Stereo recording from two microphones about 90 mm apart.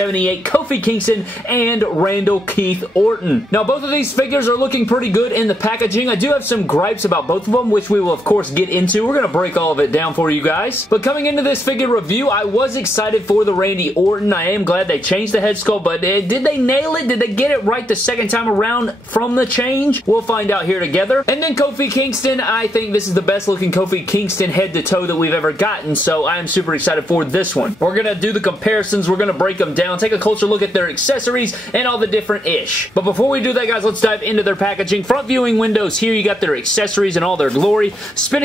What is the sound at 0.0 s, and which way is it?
A man's voice, 15° left (ahead or behind).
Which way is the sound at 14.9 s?
15° left (ahead or behind).